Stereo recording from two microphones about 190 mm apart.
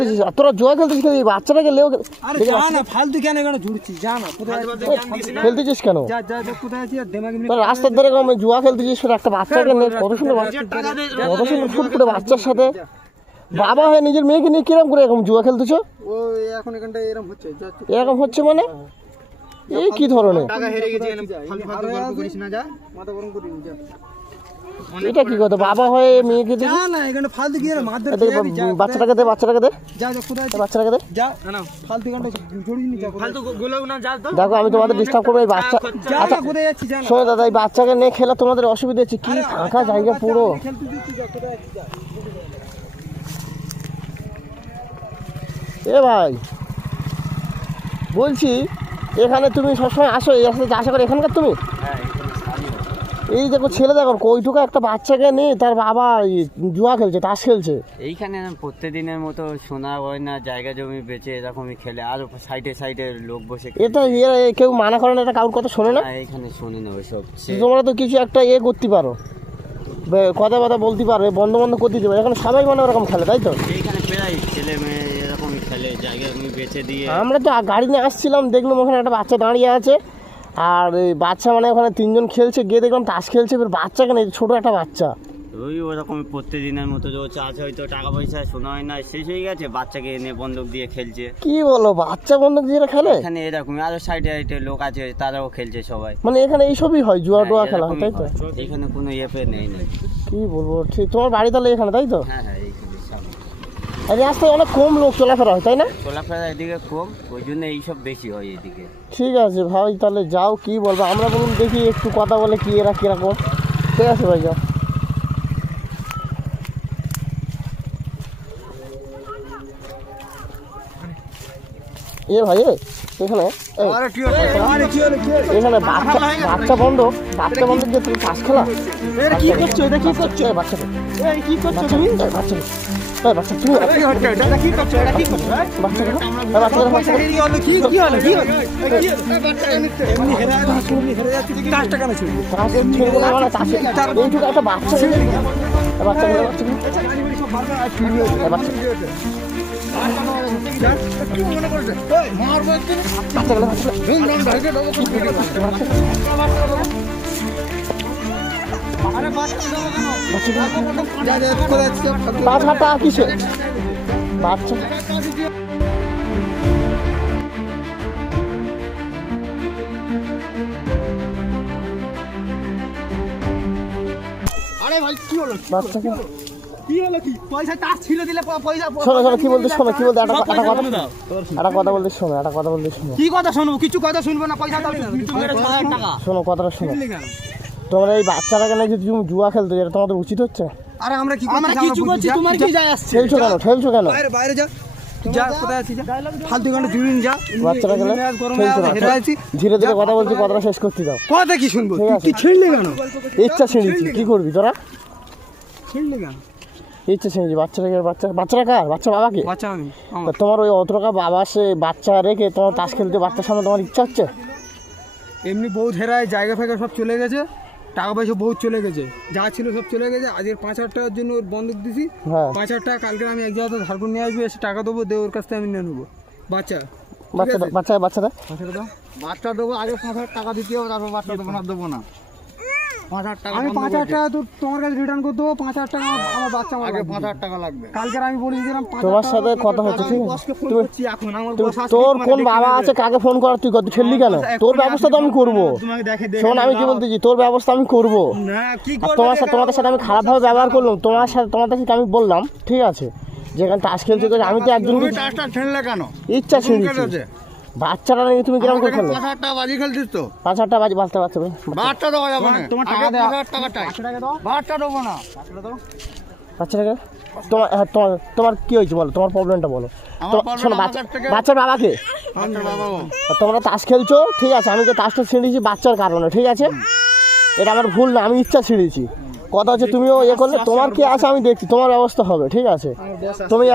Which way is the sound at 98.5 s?
30° right (ahead or behind).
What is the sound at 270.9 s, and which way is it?
Speech, 5° right (ahead or behind).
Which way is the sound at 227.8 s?
10° left (ahead or behind).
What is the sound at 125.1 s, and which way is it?
Speech, centre (ahead or behind).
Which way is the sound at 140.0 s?
15° right (ahead or behind).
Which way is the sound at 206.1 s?
15° left (ahead or behind).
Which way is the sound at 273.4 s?
15° left (ahead or behind).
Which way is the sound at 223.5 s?
30° left (ahead or behind).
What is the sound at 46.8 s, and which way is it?
Vehicle, 15° left (ahead or behind).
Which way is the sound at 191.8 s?
30° right (ahead or behind).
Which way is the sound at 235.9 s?
5° left (ahead or behind).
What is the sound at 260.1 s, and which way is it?
Speech, 5° left (ahead or behind).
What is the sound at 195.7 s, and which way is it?
Speech, 5° left (ahead or behind).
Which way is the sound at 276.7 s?
45° left (ahead or behind).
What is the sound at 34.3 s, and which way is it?
Speech, 5° left (ahead or behind).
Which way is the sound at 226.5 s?
65° left (ahead or behind).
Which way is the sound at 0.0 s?
5° left (ahead or behind).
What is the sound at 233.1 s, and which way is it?
Speech, 15° left (ahead or behind).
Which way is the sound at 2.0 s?
20° right (ahead or behind).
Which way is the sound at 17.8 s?
5° left (ahead or behind).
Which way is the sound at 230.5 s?
15° left (ahead or behind).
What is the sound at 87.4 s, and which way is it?
Speech, 40° right (ahead or behind).